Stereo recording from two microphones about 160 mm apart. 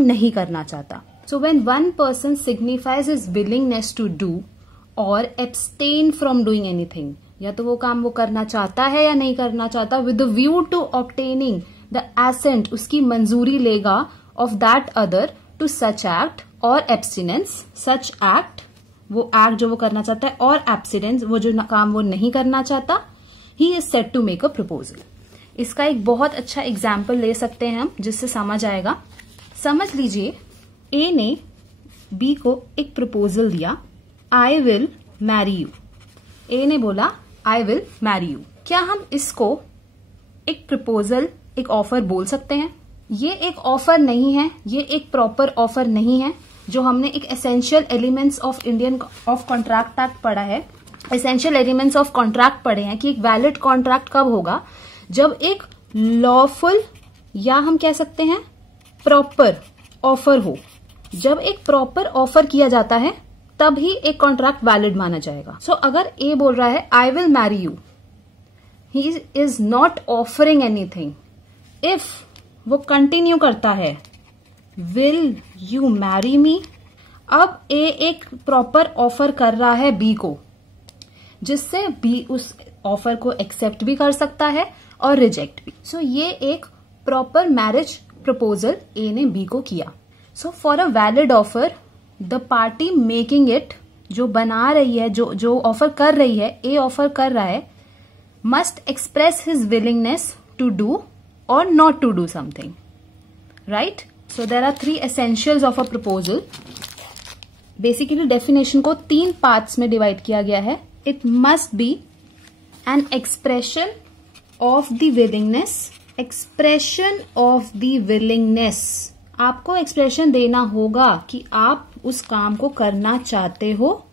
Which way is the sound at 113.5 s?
30° left (ahead or behind).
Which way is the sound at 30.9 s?
45° left (ahead or behind).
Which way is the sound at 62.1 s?
25° left (ahead or behind).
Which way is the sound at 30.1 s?
25° left (ahead or behind).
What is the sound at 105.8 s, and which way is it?
Speech, 30° left (ahead or behind).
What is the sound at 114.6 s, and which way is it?
Speech, 50° left (ahead or behind).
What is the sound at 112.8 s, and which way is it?
Speech, centre (ahead or behind).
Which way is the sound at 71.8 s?
30° left (ahead or behind).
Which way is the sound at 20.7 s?
40° left (ahead or behind).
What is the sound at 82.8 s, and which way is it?
A woman's voice, 35° left (ahead or behind).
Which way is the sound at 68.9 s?
20° left (ahead or behind).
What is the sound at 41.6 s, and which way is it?
A woman's voice, 15° left (ahead or behind).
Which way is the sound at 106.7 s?
30° left (ahead or behind).